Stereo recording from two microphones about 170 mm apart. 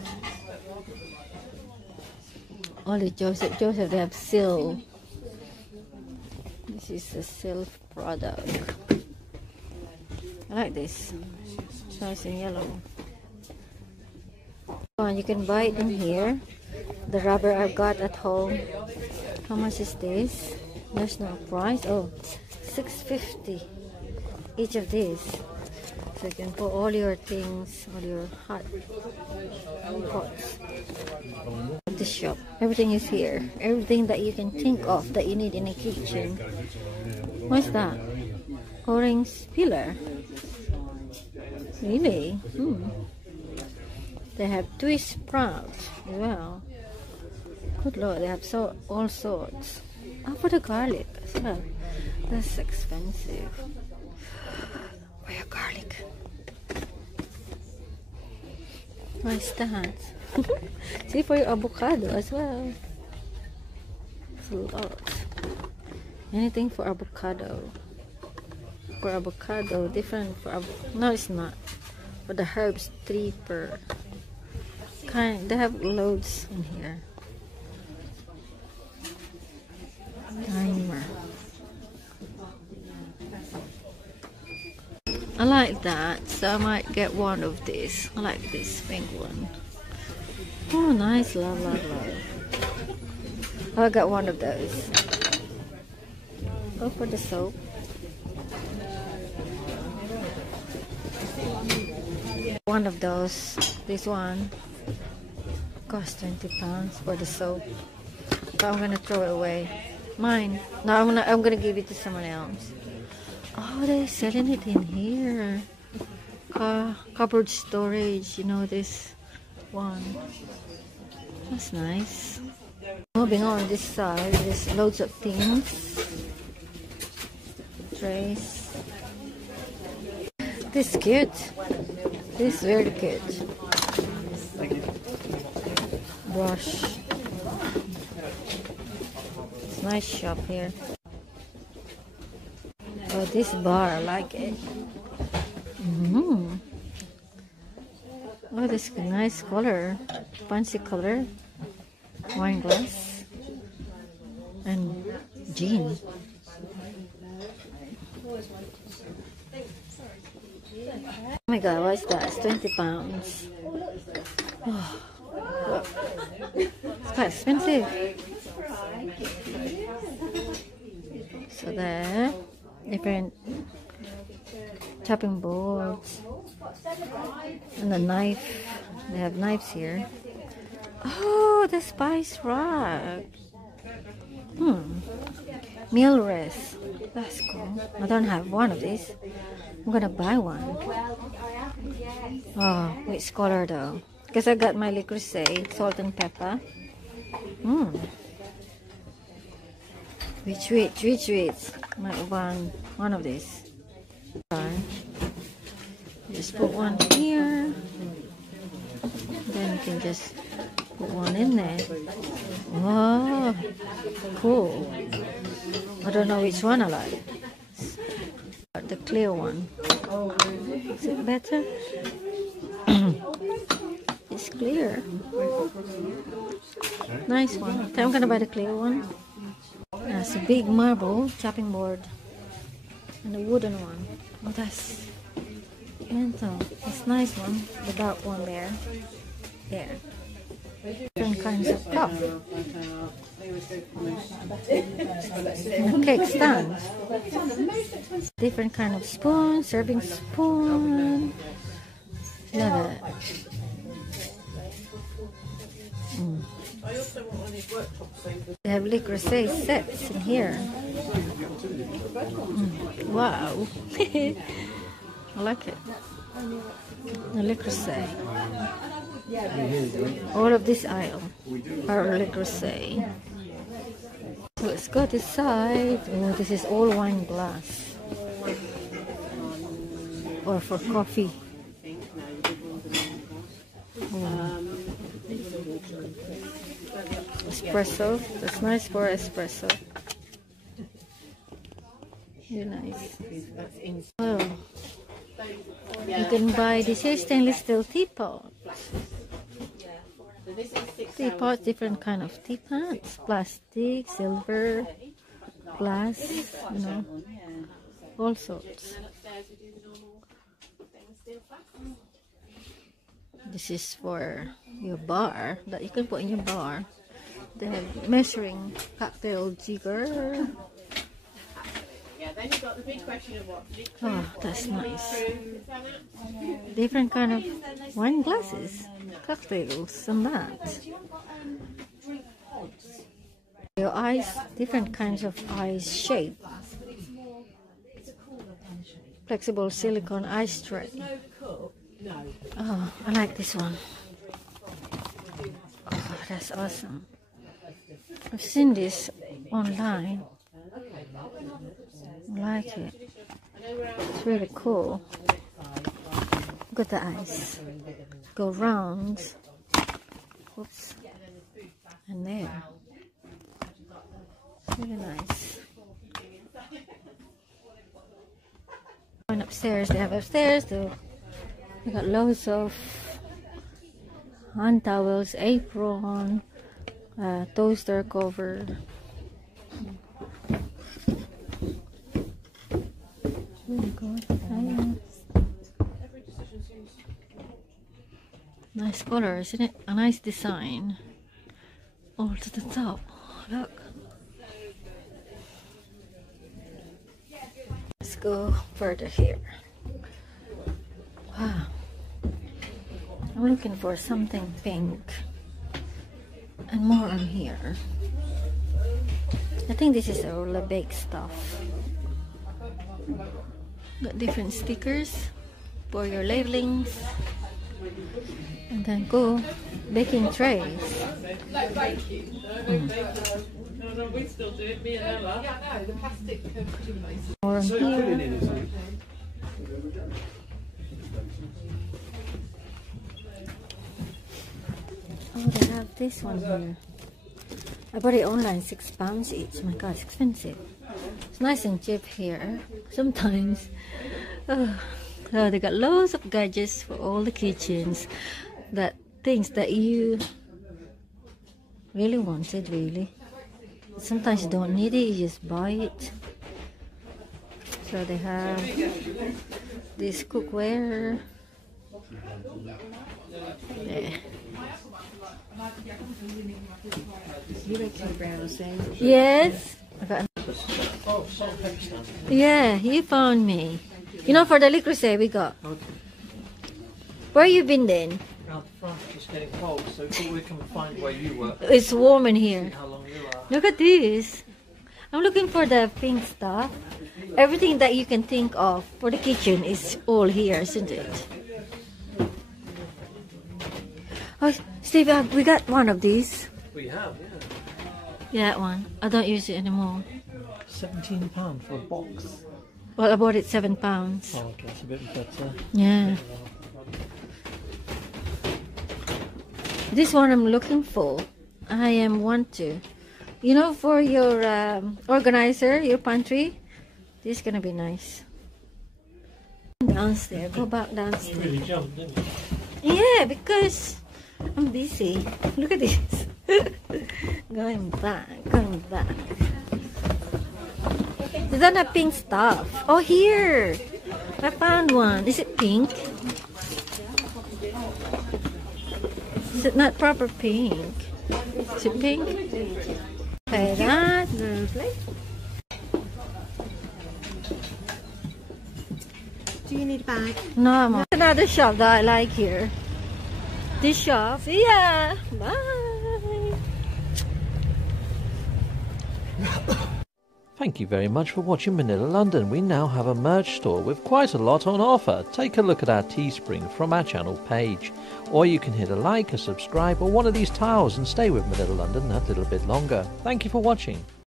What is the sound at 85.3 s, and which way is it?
Speech, 5° right (ahead or behind).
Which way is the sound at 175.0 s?
10° left (ahead or behind).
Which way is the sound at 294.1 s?
Centre (ahead or behind).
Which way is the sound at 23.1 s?
5° left (ahead or behind).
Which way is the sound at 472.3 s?
Centre (ahead or behind).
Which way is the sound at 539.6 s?
10° right (ahead or behind).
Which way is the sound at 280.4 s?
10° left (ahead or behind).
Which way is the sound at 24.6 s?
5° right (ahead or behind).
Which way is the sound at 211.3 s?
Centre (ahead or behind).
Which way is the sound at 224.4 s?
Centre (ahead or behind).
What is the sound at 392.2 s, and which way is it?
Speech, 5° left (ahead or behind).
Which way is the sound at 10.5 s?
5° left (ahead or behind).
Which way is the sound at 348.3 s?
5° right (ahead or behind).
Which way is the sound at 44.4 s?
5° left (ahead or behind).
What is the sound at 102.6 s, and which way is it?
Speech, centre (ahead or behind).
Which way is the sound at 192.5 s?
5° left (ahead or behind).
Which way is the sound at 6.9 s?
5° left (ahead or behind).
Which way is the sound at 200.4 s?
Centre (ahead or behind).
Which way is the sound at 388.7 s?
5° right (ahead or behind).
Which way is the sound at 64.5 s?
5° right (ahead or behind).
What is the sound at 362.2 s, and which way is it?
Speech, centre (ahead or behind).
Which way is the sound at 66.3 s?
Centre (ahead or behind).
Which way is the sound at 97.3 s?
10° left (ahead or behind).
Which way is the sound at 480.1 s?
Centre (ahead or behind).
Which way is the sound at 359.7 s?
Centre (ahead or behind).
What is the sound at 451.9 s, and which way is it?
A woman's voice, centre (ahead or behind).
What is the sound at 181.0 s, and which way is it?
Speech, centre (ahead or behind).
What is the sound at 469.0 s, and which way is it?
A woman's voice, 5° right (ahead or behind).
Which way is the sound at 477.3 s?
Centre (ahead or behind).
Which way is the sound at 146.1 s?
5° left (ahead or behind).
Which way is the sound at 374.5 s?
10° right (ahead or behind).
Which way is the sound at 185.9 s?
Centre (ahead or behind).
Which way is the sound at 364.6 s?
10° right (ahead or behind).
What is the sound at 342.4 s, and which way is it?
A woman's voice, centre (ahead or behind).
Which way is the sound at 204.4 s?
5° left (ahead or behind).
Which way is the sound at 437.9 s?
15° left (ahead or behind).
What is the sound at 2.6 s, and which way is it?
Speech, centre (ahead or behind).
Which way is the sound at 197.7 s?
5° left (ahead or behind).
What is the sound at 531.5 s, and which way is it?
A woman's voice, centre (ahead or behind).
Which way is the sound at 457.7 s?
5° right (ahead or behind).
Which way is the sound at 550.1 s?
Centre (ahead or behind).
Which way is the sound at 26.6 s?
5° left (ahead or behind).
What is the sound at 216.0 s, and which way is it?
A woman's voice, centre (ahead or behind).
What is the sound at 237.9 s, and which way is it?
A woman's voice, 5° right (ahead or behind).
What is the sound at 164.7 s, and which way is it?
Speech, 5° left (ahead or behind).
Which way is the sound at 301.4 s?
Centre (ahead or behind).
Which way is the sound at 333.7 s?
Centre (ahead or behind).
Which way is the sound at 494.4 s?
5° left (ahead or behind).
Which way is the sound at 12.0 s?
10° left (ahead or behind).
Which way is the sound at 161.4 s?
5° left (ahead or behind).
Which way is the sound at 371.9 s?
Centre (ahead or behind).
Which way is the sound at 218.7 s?
Centre (ahead or behind).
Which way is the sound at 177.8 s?
5° left (ahead or behind).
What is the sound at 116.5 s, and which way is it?
Speech, 5° right (ahead or behind).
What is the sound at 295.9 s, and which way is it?
Speech, 5° left (ahead or behind).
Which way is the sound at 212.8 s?
Centre (ahead or behind).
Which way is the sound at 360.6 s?
15° right (ahead or behind).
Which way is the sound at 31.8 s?
5° left (ahead or behind).